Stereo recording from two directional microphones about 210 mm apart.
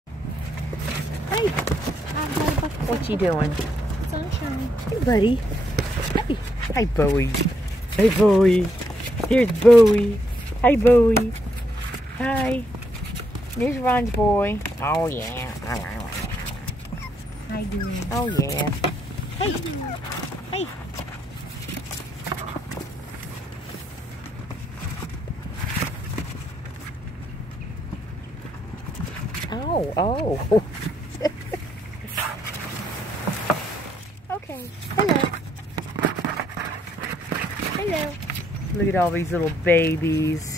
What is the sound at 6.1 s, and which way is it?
Speech, 20° left (ahead or behind).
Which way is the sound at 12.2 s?
5° left (ahead or behind).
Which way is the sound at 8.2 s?
Centre (ahead or behind).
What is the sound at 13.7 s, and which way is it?
Speech, 10° left (ahead or behind).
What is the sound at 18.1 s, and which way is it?
Speech, 15° left (ahead or behind).